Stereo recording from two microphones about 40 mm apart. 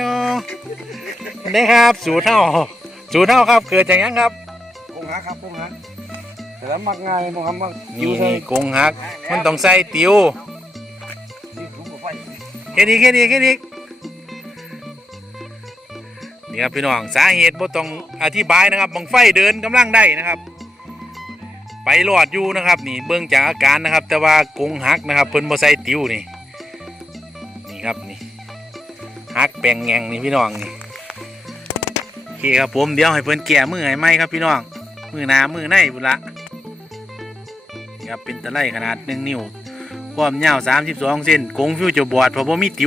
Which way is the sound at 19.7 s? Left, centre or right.
Centre.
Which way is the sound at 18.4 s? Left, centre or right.
Centre.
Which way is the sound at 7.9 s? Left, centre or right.
Centre.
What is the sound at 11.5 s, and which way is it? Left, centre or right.
Music, centre.